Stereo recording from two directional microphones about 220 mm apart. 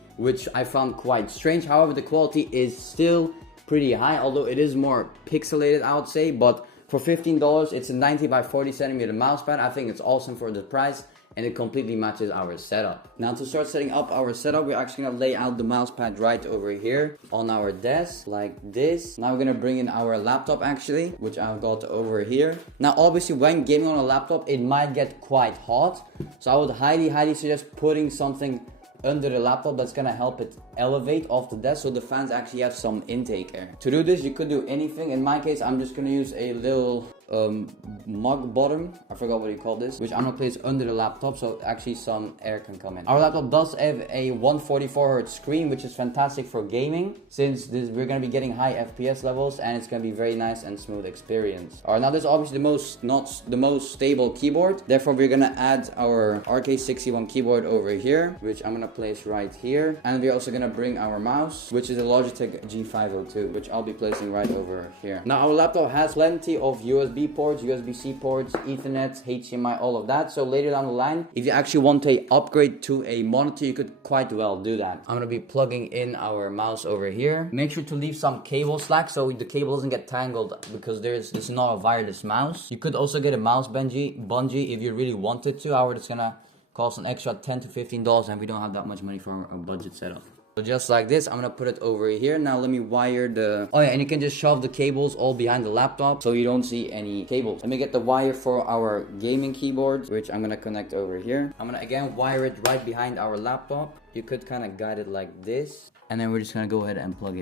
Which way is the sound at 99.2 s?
20° left (ahead or behind).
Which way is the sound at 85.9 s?
25° right (ahead or behind).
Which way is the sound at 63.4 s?
55° right (ahead or behind).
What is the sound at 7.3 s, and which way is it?
Speech, 20° left (ahead or behind).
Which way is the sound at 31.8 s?
55° right (ahead or behind).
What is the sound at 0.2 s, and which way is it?
Speech, 50° left (ahead or behind).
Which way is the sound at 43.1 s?
35° right (ahead or behind).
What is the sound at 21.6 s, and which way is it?
Speech, 45° right (ahead or behind).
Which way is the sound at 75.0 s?
45° right (ahead or behind).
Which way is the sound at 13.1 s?
40° right (ahead or behind).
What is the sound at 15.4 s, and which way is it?
Speech, 45° right (ahead or behind).